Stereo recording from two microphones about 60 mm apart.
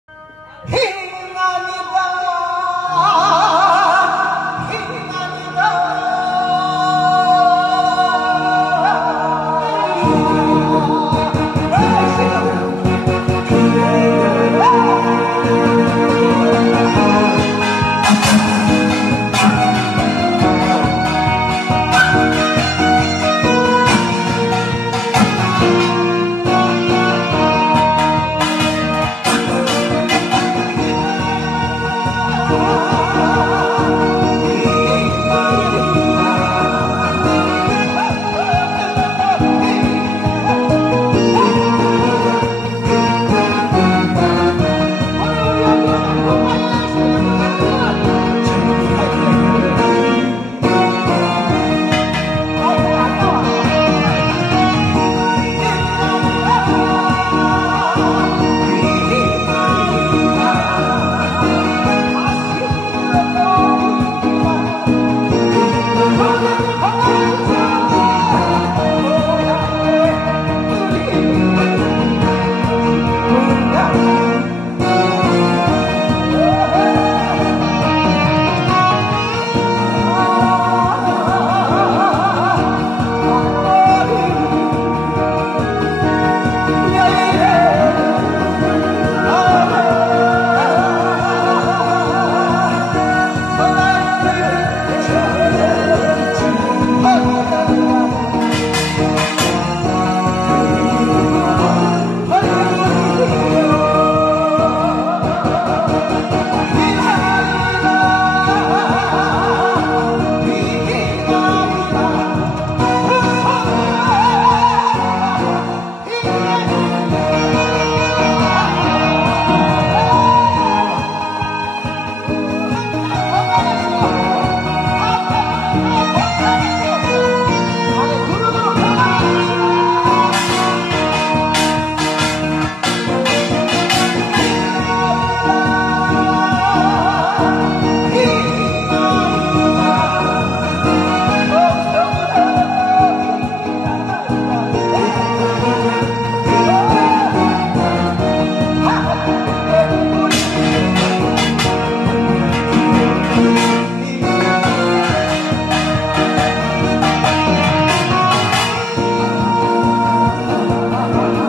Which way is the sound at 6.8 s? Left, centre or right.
Right.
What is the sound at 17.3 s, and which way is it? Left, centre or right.
Music, centre.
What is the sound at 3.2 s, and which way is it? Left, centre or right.
Music, centre.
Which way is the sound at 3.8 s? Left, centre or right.
Right.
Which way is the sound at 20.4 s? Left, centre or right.
Right.